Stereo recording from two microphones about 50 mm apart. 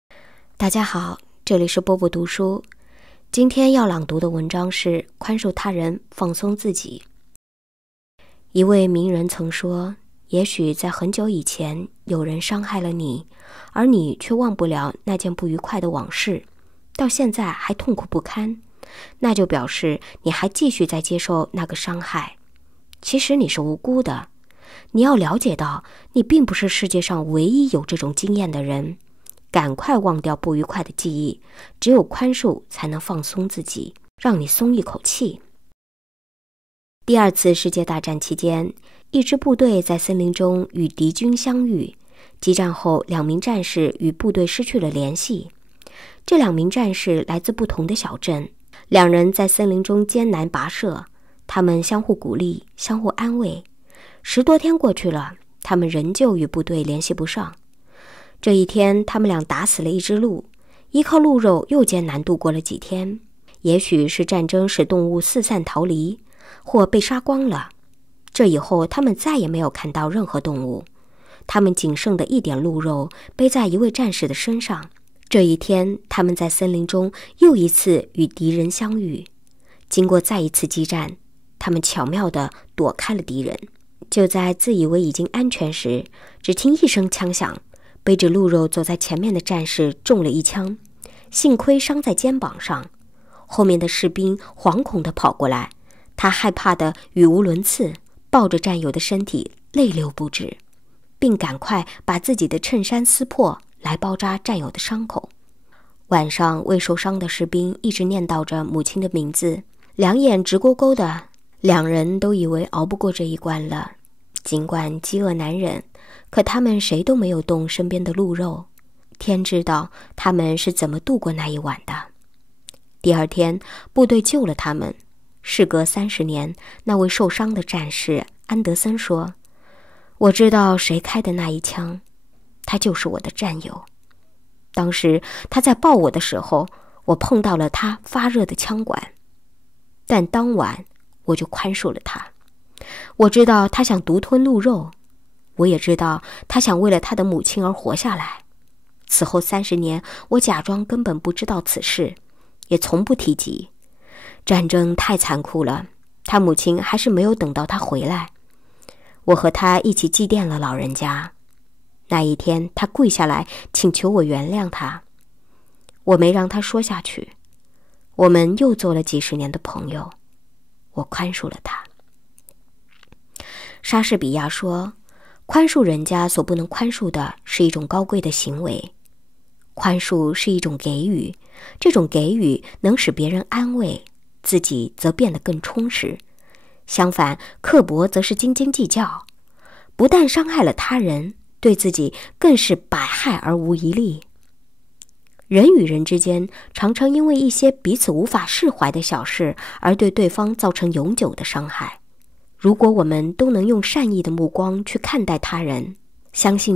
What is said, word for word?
大家好，这里是波波读书。今天要朗读的文章是宽恕他人，放松自己。一位名人曾说，也许在很久以前有人伤害了你，而你却忘不了那件不愉快的往事，到现在还痛苦不堪，那就表示你还继续在接受那个伤害。其实你是无辜的，你要了解到你并不是世界上唯一有这种经验的人。赶快忘掉不愉快的记忆，只有宽恕才能放松自己，让你松一口气。第二次世界大战期间，一支部队在森林中与敌军相遇，激战后两名战士与部队失去了联系。这两名战士来自不同的小镇，两人在森林中艰难跋涉，他们相互鼓励，相互安慰。十多天过去了，他们仍旧与部队联系不上。这一天，他们俩打死了一只鹿，依靠鹿肉又艰难度过了几天。也许是战争使动物四散逃离，或被杀光了。这以后，他们再也没有看到任何动物。他们仅剩的一点鹿肉背在一位战士的身上。这一天，他们在森林中又一次与敌人相遇。经过再一次激战，他们巧妙地躲开了敌人。就在自以为已经安全时，只听一声枪响，背着鹿肉走在前面的战士中了一枪，幸亏伤在肩膀上。后面的士兵惶恐地跑过来，他害怕得语无伦次，抱着战友的身体泪流不止，并赶快把自己的衬衫撕破来包扎战友的伤口。晚上，未受伤的士兵一直念叨着母亲的名字，两眼直勾勾的，两人都以为熬不过这一关了。尽管饥饿难忍，可他们谁都没有动身边的鹿肉。天知道他们是怎么度过那一晚的。第二天，部队救了他们。事隔三十年，那位受伤的战士安德森说：“我知道谁开的那一枪，他就是我的战友。当时他在抱我的时候，我碰到了他发热的枪管，但当晚我就宽恕了他。我知道他想独吞鹿肉，我也知道他想为了他的母亲而活下来。此后三十年，我假装根本不知道此事，也从不提及。战争太残酷了，他母亲还是没有等到他回来。我和他一起祭奠了老人家。那一天，他跪下来请求我原谅他，我没让他说下去。我们又做了几十年的朋友，我宽恕了他。”莎士比亚说，宽恕人家所不能宽恕的是一种高贵的行为。宽恕是一种给予，这种给予能使别人安慰，自己则变得更充实。相反，刻薄则是斤斤计较，不但伤害了他人，对自己更是百害而无一利。人与人之间常常因为一些彼此无法释怀的小事而对对方造成永久的伤害。如果我们都能用善意的目光去看待他人，相信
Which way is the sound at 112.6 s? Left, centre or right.
Left.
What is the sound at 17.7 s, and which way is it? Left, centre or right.
Speech, centre.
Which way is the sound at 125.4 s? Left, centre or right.
Centre.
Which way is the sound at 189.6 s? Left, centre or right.
Left.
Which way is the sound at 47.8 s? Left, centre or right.
Centre.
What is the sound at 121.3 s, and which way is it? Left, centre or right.
A woman's voice, centre.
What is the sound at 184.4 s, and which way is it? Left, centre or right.
A woman's voice, centre.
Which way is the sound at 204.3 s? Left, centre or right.
Centre.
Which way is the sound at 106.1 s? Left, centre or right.
Left.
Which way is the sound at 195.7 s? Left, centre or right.
Centre.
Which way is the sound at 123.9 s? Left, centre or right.
Centre.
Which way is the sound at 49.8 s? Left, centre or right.
Right.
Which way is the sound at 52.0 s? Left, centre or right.
Right.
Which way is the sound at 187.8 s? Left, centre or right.
Centre.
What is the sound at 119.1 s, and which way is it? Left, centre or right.
A woman's voice, centre.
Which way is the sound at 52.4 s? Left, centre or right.
Centre.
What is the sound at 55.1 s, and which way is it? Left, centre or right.
Speech, centre.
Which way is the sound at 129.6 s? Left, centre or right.
Left.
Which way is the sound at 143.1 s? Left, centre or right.
Centre.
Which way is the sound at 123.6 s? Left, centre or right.
Centre.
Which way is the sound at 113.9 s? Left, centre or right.
Centre.